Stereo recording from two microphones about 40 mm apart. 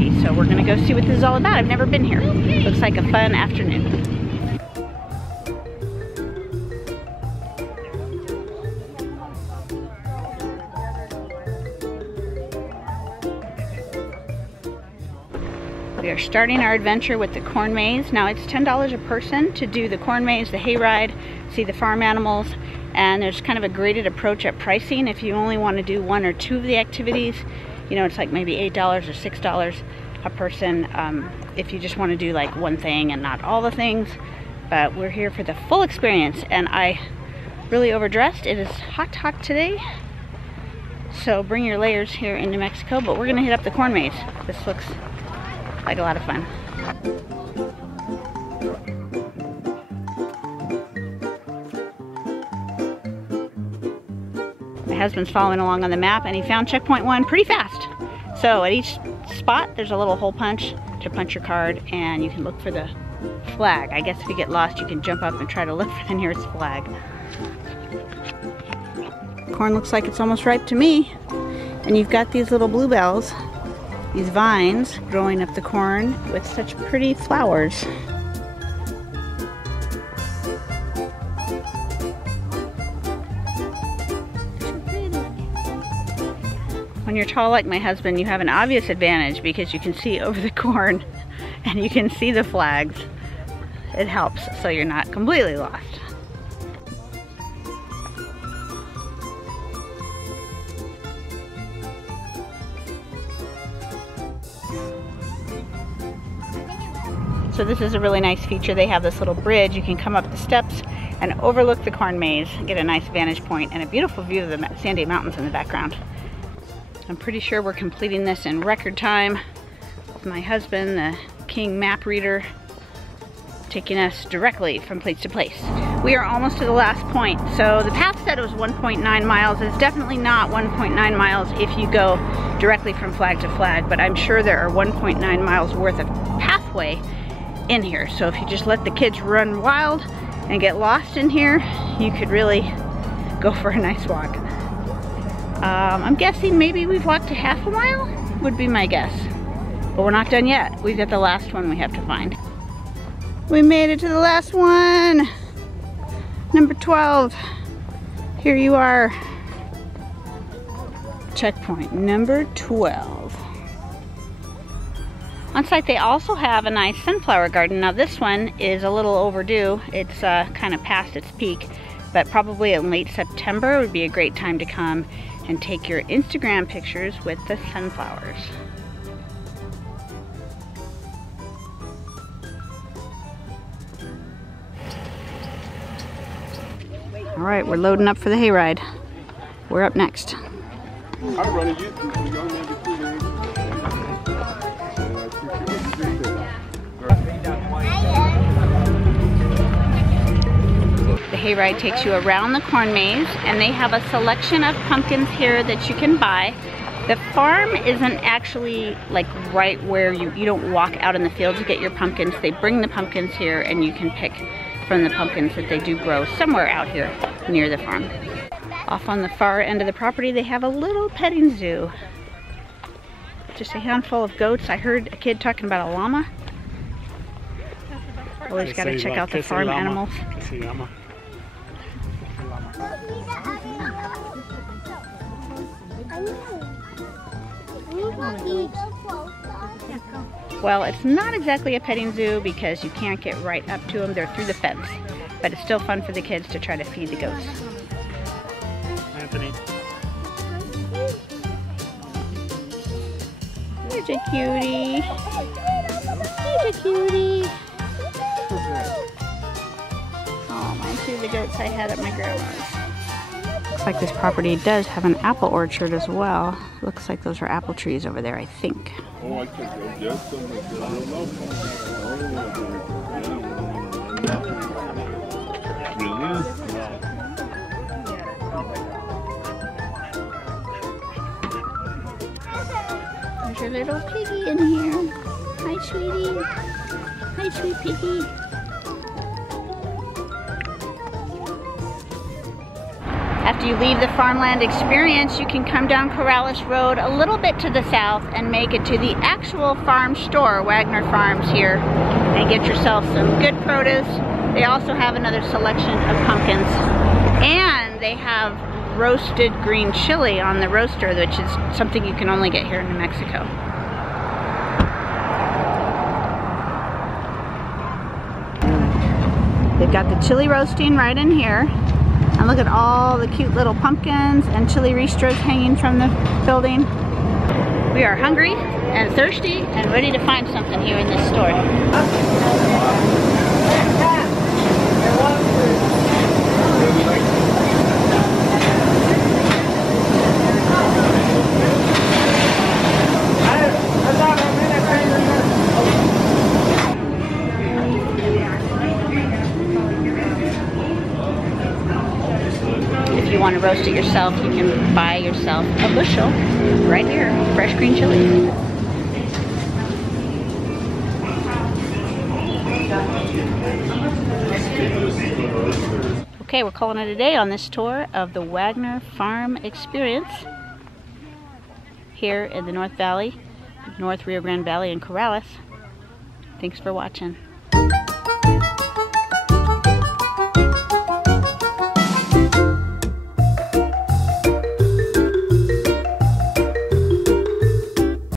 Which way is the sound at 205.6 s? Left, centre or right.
Centre.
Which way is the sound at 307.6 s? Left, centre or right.
Centre.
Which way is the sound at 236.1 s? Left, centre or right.
Left.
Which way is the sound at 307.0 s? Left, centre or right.
Left.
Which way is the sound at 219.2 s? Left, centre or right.
Centre.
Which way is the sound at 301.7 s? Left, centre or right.
Centre.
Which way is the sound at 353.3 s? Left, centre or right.
Centre.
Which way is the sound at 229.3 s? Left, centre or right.
Centre.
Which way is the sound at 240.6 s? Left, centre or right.
Centre.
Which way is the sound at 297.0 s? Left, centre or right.
Centre.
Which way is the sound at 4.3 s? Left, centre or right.
Centre.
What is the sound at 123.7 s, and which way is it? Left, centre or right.
Speech, centre.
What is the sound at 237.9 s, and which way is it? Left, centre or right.
A child's voice, left.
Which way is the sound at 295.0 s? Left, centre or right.
Centre.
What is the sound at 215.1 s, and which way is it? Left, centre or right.
Speech, centre.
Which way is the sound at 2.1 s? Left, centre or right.
Centre.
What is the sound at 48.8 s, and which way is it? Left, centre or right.
Music, centre.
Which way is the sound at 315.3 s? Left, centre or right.
Right.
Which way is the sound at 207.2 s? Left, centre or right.
Centre.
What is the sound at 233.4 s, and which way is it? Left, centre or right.
Children playing, centre.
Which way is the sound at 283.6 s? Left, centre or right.
Centre.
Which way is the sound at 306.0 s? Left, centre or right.
Left.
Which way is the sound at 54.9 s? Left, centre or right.
Centre.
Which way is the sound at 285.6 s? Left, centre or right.
Centre.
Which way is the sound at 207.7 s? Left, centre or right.
Centre.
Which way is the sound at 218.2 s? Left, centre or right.
Centre.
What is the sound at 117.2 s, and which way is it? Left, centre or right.
Speech, centre.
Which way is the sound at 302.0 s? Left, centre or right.
Left.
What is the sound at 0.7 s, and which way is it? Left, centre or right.
Speech, centre.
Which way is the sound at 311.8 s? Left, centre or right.
Centre.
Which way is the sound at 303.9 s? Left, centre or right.
Centre.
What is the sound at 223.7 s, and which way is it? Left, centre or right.
Speech, centre.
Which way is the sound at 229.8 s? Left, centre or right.
Centre.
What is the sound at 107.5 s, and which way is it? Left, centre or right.
Speech, centre.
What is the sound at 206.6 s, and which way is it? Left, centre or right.
Speech, left.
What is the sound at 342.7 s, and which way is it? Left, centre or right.
Vehicle, centre.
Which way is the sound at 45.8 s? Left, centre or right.
Centre.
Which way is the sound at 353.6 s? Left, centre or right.
Centre.